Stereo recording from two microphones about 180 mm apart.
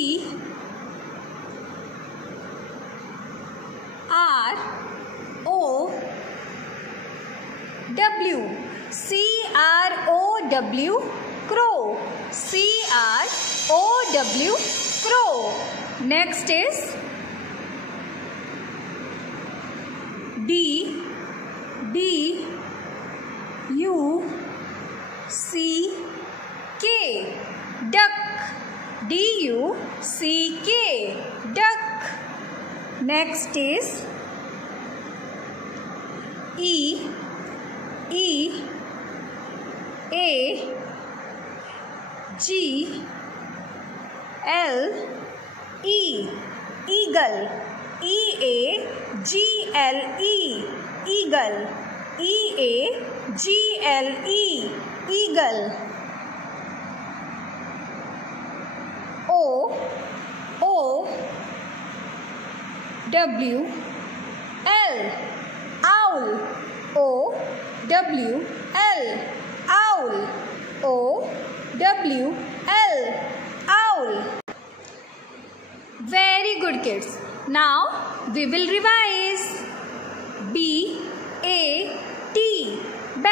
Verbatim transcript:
R O W. C R O W, crow. C R O W, crow. Next is D D U C K, duck. D U C K, duck. Next is E E A G L E, eagle. E A G L E, eagle. E A G L E, eagle. O O W L, owl. O W L, owl. O W L, owl. Very good, kids. Now we will revise. B A T,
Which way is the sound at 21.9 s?
10° left (ahead or behind).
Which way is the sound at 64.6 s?
25° right (ahead or behind).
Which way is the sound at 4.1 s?
30° left (ahead or behind).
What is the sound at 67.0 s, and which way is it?
A woman's voice, 20° right (ahead or behind).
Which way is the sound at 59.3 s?
20° right (ahead or behind).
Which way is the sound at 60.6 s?
35° right (ahead or behind).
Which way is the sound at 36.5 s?
5° right (ahead or behind).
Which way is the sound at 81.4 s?
10° left (ahead or behind).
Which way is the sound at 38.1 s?
10° right (ahead or behind).